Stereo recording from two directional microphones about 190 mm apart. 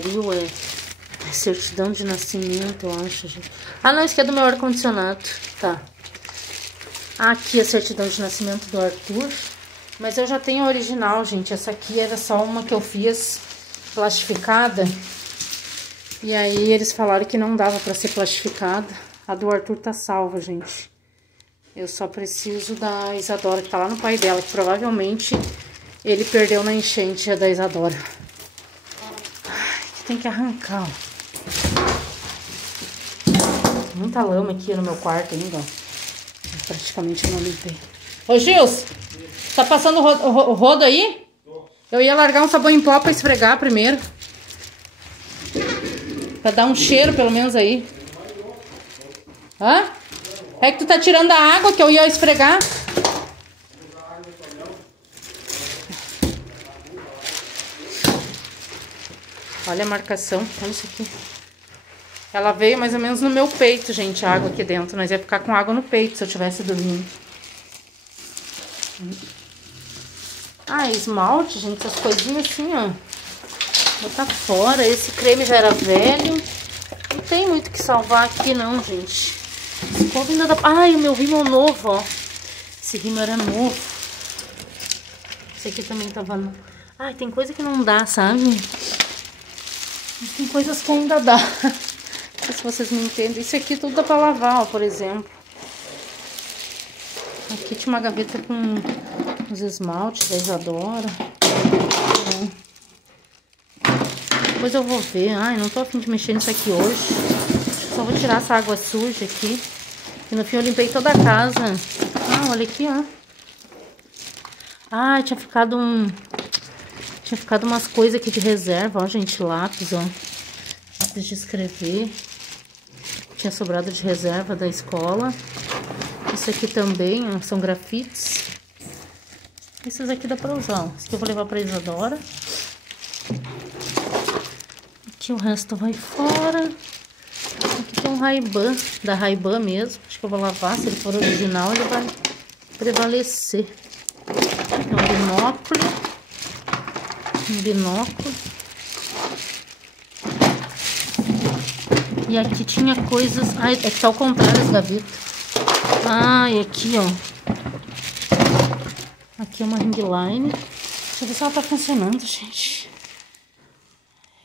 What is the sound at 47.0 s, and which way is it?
A woman's voice, 35° right (ahead or behind).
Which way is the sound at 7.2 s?
15° right (ahead or behind).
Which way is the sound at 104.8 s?
10° right (ahead or behind).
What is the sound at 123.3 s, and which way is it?
Speech, 10° right (ahead or behind).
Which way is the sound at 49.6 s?
25° right (ahead or behind).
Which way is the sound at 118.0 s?
10° right (ahead or behind).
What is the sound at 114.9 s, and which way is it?
Speech, 10° right (ahead or behind).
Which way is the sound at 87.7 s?
25° left (ahead or behind).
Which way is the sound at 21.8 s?
15° right (ahead or behind).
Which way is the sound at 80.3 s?
10° right (ahead or behind).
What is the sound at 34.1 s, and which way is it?
Speech, 5° right (ahead or behind).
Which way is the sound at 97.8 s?
15° right (ahead or behind).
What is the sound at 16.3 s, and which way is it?
Speech, 20° right (ahead or behind).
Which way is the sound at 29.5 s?
15° right (ahead or behind).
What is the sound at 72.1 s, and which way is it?
Speech, 25° right (ahead or behind).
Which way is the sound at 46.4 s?
35° right (ahead or behind).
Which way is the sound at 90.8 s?
15° right (ahead or behind).